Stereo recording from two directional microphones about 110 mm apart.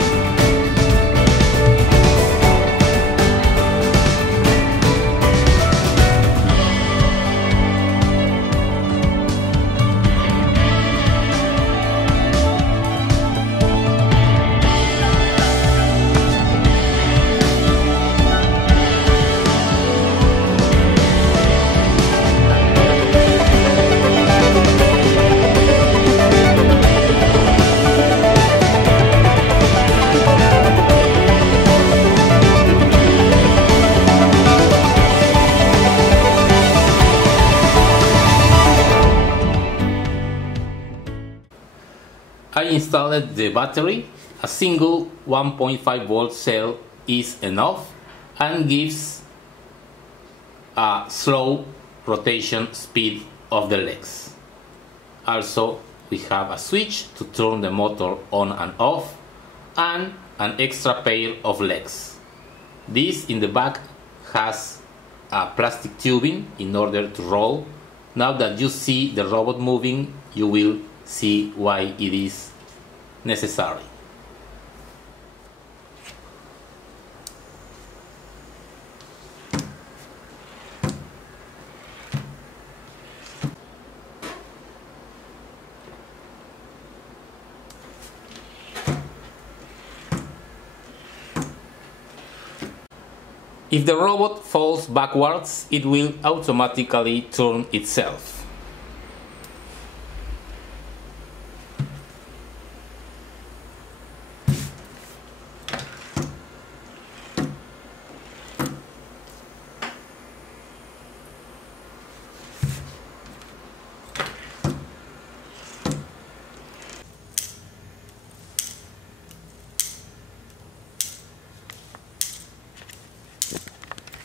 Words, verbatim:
I installed the battery. A single one point five volt cell is enough and gives a slow rotation speed of the legs. Also, we have a switch to turn the motor on and off and an extra pair of legs. This in the back has a plastic tubing in order to roll. Now that you see the robot moving, you will see why it is necessary. If the robot falls backwards, it will automatically turn itself.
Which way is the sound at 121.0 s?
5° left (ahead or behind).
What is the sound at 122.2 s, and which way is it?
Scissors, 5° left (ahead or behind).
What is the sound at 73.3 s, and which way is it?
Speech, 35° left (ahead or behind).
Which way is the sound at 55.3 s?
40° left (ahead or behind).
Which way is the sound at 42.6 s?
35° left (ahead or behind).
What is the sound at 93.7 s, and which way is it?
Speech, 35° left (ahead or behind).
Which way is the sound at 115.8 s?
5° left (ahead or behind).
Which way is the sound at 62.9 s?
35° left (ahead or behind).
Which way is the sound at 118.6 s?
5° left (ahead or behind).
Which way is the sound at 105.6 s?
5° right (ahead or behind).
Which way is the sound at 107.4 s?
15° left (ahead or behind).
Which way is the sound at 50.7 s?
35° left (ahead or behind).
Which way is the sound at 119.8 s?
5° left (ahead or behind).